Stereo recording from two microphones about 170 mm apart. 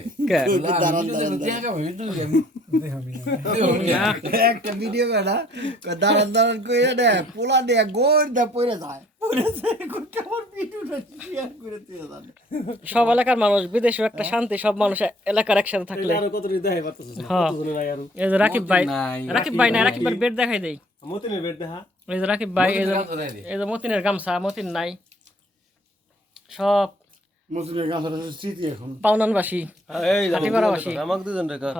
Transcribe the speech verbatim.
একটা ভিডিও বেড়া দাঁড়ান দাঁড়ান করে দে পোলা দিয়ে গোর দা পড়ে যায় সব এলাকার মানুষ বিদেশেও একটা শান্তি, সব মানুষ এলাকার একসাথে থাকলে। রাকিব ভাই রাকিব ভাই না রাকিব ভাই বেড দেখাই দেই, এই যে রাকিব ভাই, এই যে মতিনের গামছা, মতিন নাই, সব পাউনানবাসী, হাটিপাড়াবাসী।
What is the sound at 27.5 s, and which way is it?
A man's voice, 35° right (ahead or behind).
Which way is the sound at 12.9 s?
10° right (ahead or behind).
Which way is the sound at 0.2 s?
55° right (ahead or behind).